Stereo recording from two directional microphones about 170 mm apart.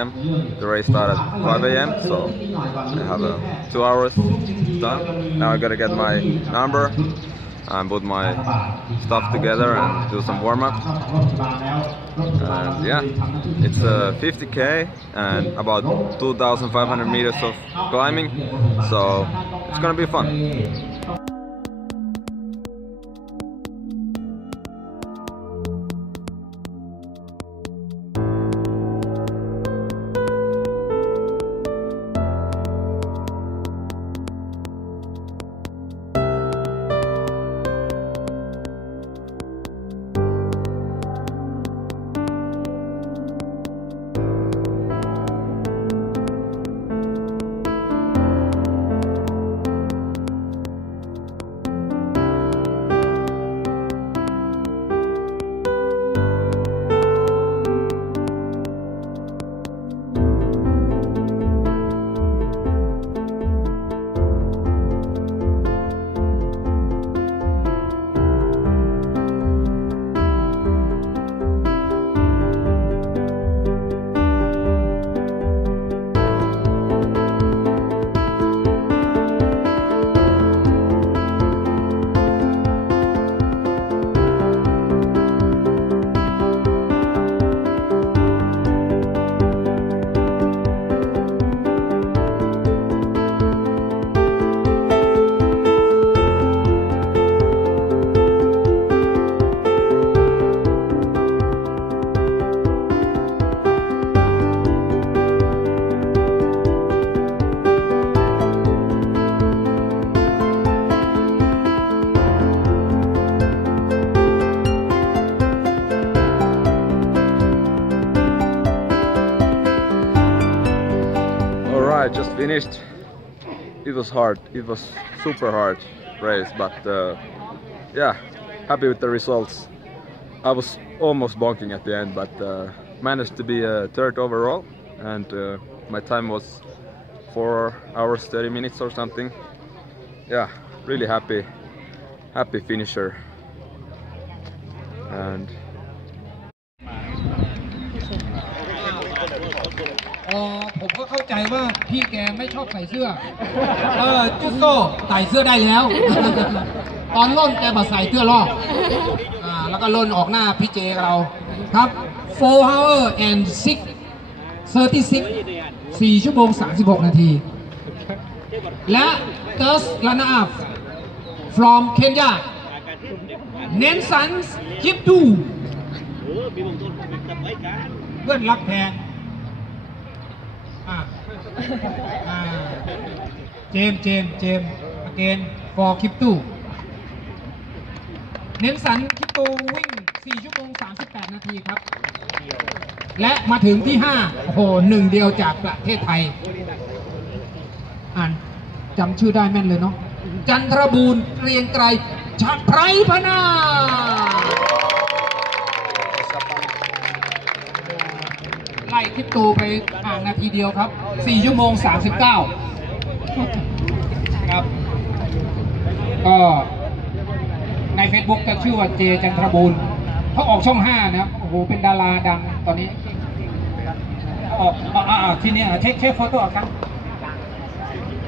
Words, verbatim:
The race started at five A M so I have uh, two hours done. Now I gotta get my number and put my stuff together and do some warm-up. And yeah, it's a uh, fifty K and about two thousand five hundred meters of climbing, so it's gonna be fun. I just finished. It was hard, it was super hard race, but uh, yeah, happy with the results. I was almost bonking at the end, but uh, managed to be a third overall, and uh, my time was four hours thirty minutes or something. Yeah, really happy, happy finisher. Andอ๋อผมก็เข้าใจว่าพี่แกไม่ชอบใส่เสื้อเออจุดโซ่ใส่เสื้อได้แล้วตอนล่นแกมาใส่เสื้อลอกอ่าแล้วก็ล่นออกหน้าพี่เจเราครับfour hours and six thirty-six สี่ชั่วโมงสามสิบหกนาทีและเติร์สลานาอัฟ from Kenya เนนสันจิปตูเพื่อนรักแพงเจมเจมเจม again for คลิปตู้เน้นสันคลิปตู้วิ่งสี่ชั่วโมงสามสิบแปดนาทีครับและมาถึงที่ห้าโอ้โหหนึ่งเดียวจากประเทศไทยอ่านจำชื่อได้แม่นเลยเนาะจันทรบูรณ์เกรียงไกรชัดไพรพนาไล่คลิปตูไปห่างนาทีเดียวครับสี่ชั่วโมงสามสิบเก้าครับก็ใน Facebook จะชื่อว่าเจจันทรบูรณ์เขาออกช่องห้านะครับโอ้โหเป็นดาราดังตอนนี้ออกอ่าที่นี่เช็คเช็คโฟโต้ครับ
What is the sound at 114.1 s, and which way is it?
Music, centre (ahead or behind).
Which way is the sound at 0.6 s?
10° left (ahead or behind).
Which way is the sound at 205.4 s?
35° left (ahead or behind).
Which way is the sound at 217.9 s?
25° right (ahead or behind).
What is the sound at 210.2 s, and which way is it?
A man's voice, 10° right (ahead or behind).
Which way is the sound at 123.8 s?
10° left (ahead or behind).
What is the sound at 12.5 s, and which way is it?
Speech, 10° left (ahead or behind).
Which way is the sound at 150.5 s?
35° left (ahead or behind).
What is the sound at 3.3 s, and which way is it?
Speech, 10° left (ahead or behind).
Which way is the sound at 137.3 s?
10° left (ahead or behind).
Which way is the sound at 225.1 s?
25° right (ahead or behind).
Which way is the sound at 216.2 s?
25° right (ahead or behind).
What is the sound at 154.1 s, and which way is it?
A man's voice, 15° right (ahead or behind).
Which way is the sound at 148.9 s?
45° left (ahead or behind).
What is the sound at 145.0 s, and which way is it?
Music, 15° left (ahead or behind).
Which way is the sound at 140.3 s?
10° left (ahead or behind).